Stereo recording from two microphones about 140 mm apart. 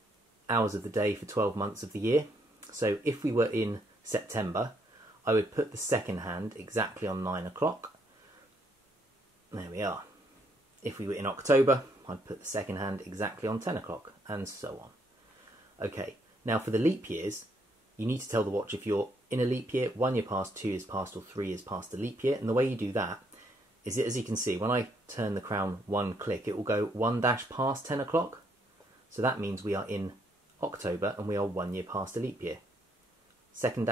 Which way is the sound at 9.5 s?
25° right (ahead or behind).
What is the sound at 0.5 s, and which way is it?
Speech, 20° right (ahead or behind).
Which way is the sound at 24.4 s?
20° right (ahead or behind).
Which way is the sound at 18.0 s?
15° right (ahead or behind).